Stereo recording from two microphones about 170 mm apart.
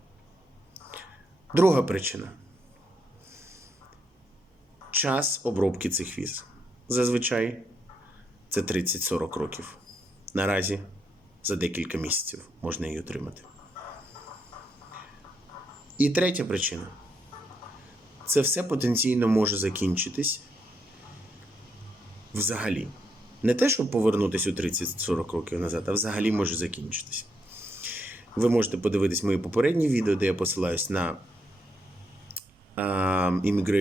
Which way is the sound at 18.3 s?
10° right (ahead or behind).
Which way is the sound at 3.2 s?
15° right (ahead or behind).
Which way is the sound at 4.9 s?
10° right (ahead or behind).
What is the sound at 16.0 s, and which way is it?
Speech, 10° right (ahead or behind).